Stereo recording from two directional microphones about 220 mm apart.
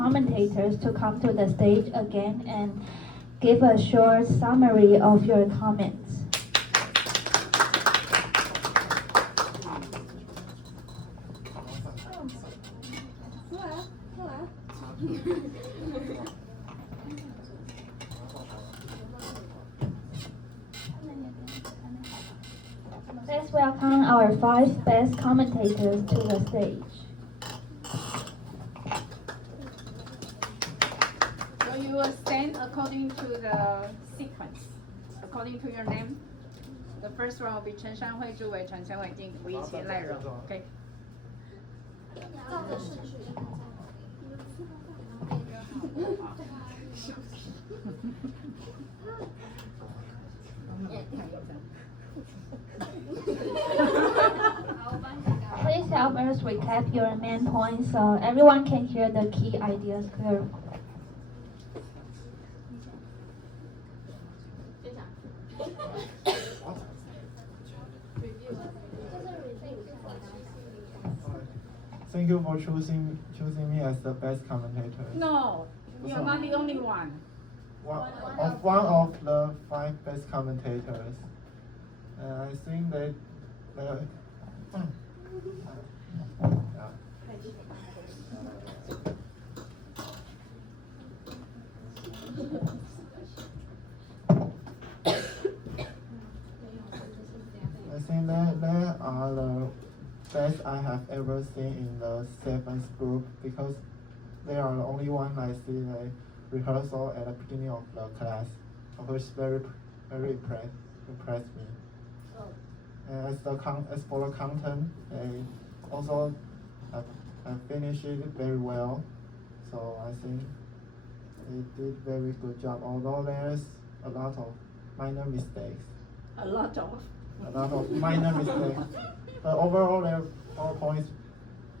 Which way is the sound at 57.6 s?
10° right (ahead or behind).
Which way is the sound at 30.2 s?
20° right (ahead or behind).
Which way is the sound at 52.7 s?
20° right (ahead or behind).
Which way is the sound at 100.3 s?
10° right (ahead or behind).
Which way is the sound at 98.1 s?
10° right (ahead or behind).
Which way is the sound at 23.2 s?
10° right (ahead or behind).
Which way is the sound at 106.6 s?
10° right (ahead or behind).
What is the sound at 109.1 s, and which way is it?
Speech, 10° right (ahead or behind).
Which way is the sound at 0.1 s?
10° right (ahead or behind).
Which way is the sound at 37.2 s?
20° right (ahead or behind).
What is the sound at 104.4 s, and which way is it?
Speech, 10° right (ahead or behind).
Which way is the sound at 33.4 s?
20° right (ahead or behind).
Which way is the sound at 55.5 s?
10° right (ahead or behind).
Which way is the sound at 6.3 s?
25° right (ahead or behind).